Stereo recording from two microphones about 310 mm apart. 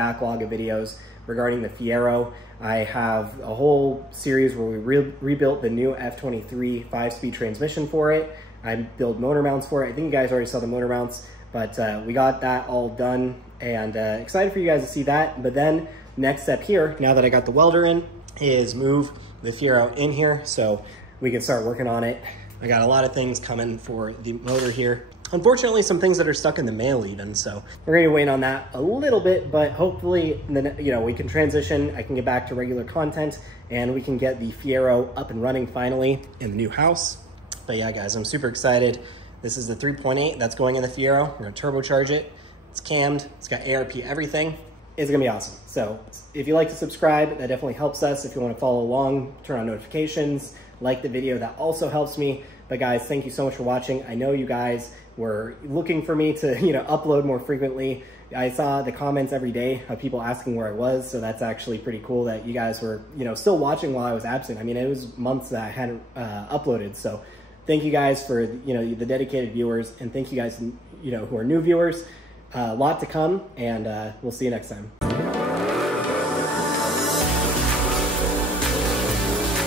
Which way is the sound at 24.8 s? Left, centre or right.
Right.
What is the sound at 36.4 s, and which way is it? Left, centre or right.
Speech, right.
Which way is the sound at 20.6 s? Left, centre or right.
Right.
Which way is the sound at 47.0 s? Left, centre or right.
Centre.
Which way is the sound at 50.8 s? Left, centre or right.
Centre.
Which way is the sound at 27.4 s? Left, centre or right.
Right.